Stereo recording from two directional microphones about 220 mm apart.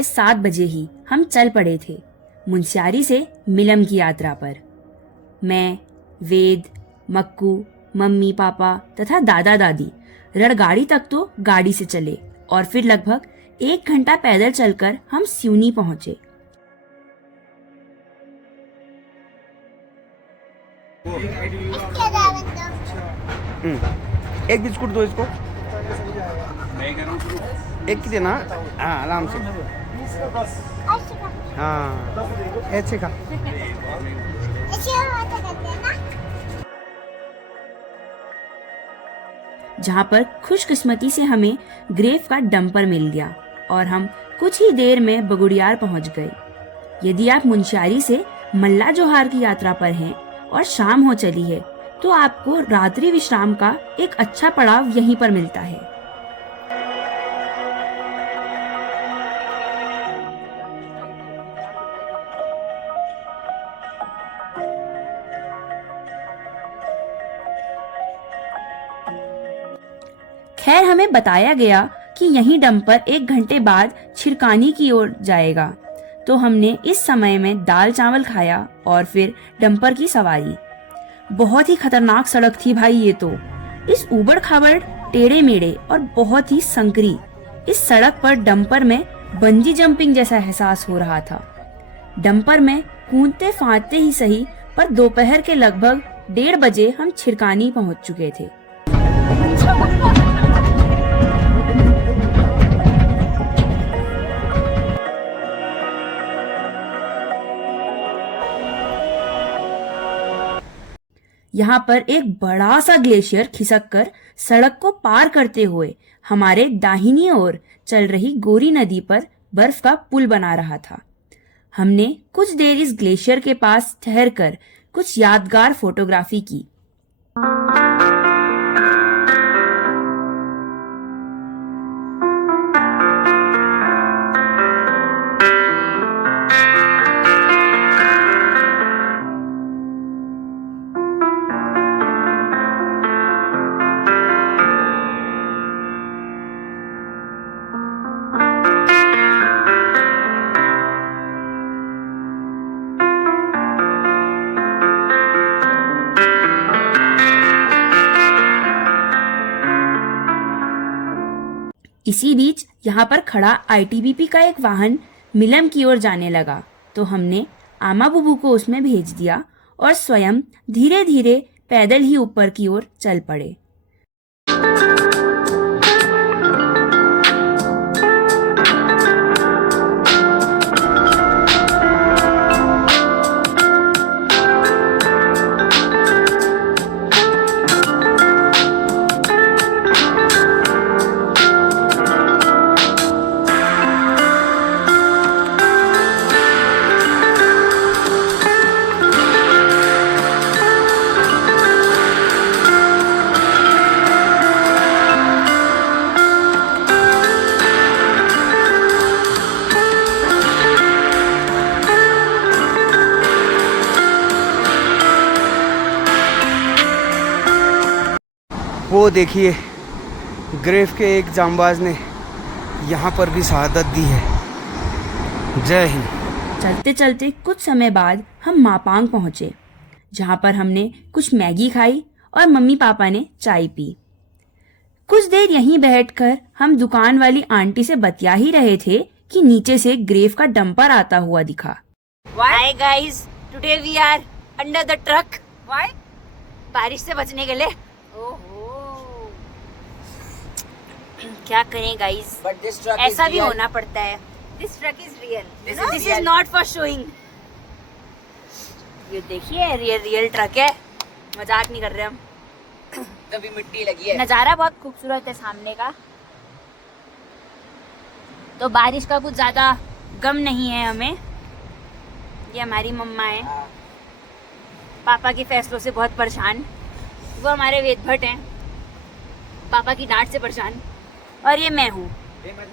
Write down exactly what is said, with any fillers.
सात बजे ही हम चल पड़े थे मुंशियारी से मिलम की यात्रा पर। मैं, वेद, मक्कू, मम्मी पापा तथा दादा दादी रड़गाड़ी तक तो गाड़ी से चले और फिर लगभग एक घंटा पैदल चलकर हम सिवनी पहुंचे। एक बिस्कुट दो इसको, एक ही देना। हाँ आराम से, हाँ ऐसे का। जहाँ पर खुशकिस्मती से हमें ग्रेव का डंपर मिल गया और हम कुछ ही देर में बगुड़ियार पहुँच गए। यदि आप मुंशियारी से मल्ला जोहार की यात्रा पर हैं और शाम हो चली है तो आपको रात्रि विश्राम का एक अच्छा पड़ाव यहीं पर मिलता है। खैर हमें बताया गया कि यही डंपर एक घंटे बाद छिरकानी की ओर जाएगा, तो हमने इस समय में दाल चावल खाया और फिर डंपर की सवारी। बहुत ही खतरनाक सड़क थी भाई ये तो। इस ऊबड़ खाबड़, टेढ़े मेढ़े और बहुत ही संकरी इस सड़क पर डंपर में बंजी जंपिंग जैसा एहसास हो रहा था। डंपर में कूदते फांदते ही सही, पर दोपहर के लगभग डेढ़ बजे हम छिरकानी पहुंच चुके थे। यहाँ पर एक बड़ा सा ग्लेशियर खिसक कर सड़क को पार करते हुए हमारे दाहिनी ओर चल रही गोरी नदी पर बर्फ का पुल बना रहा था। हमने कुछ देर इस ग्लेशियर के पास ठहरकर कुछ यादगार फोटोग्राफी की। इसी बीच यहाँ पर खड़ा आई टी बी पी का एक वाहन मिलम की ओर जाने लगा, तो हमने आमा बुबू को उसमें भेज दिया और स्वयं धीरे धीरे पैदल ही ऊपर की ओर चल पड़े। वो देखिए, ग्रेव के एक जांबाज ने यहाँ पर भी शहादत दी है। जय हिंद। चलते चलते कुछ समय बाद हम मापांग पहुँचे, जहाँ पर हमने कुछ मैगी खाई और मम्मी पापा ने चाय पी। कुछ देर यहीं बैठकर हम दुकान वाली आंटी से बतिया ही रहे थे कि नीचे से ग्रेव का डंपर आता हुआ दिखा। Why guys, today we are under the truck. Why? बारिश से बचने के लिए। ओहो, क्या करें गाइस, ऐसा भी होना पड़ता है। This truck is real. This, no? is, This real. is not for showing. ये देखिए, रियल रियल ट्रक है, मजाक नहीं कर रहे हम। तभी मिट्टी लगी है। नजारा बहुत खूबसूरत है सामने का, तो बारिश का कुछ ज्यादा गम नहीं है हमें। ये हमारी मम्मा है, पापा के फैसलों से बहुत परेशान। वो हमारे वेद भट्ट हैं, पापा की डांट से परेशान। और ये मैं हूँ।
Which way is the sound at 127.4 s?
35° right (ahead or behind).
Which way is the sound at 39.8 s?
55° right (ahead or behind).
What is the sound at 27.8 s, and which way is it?
Speech, 5° right (ahead or behind).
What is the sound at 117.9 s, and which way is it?
A woman's voice, 55° right (ahead or behind).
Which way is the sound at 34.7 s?
10° left (ahead or behind).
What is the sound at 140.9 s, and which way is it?
Music, 40° right (ahead or behind).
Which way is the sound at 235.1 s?
55° right (ahead or behind).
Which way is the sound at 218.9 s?
Centre (ahead or behind).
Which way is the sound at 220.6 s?
Centre (ahead or behind).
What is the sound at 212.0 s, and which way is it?
Music, 45° right (ahead or behind).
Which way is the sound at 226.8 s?
55° right (ahead or behind).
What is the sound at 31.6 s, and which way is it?
Speech, centre (ahead or behind).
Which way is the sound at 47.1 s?
55° right (ahead or behind).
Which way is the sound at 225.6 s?
Centre (ahead or behind).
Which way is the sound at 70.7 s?
55° right (ahead or behind).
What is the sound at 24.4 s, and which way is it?
Speech, 10° right (ahead or behind).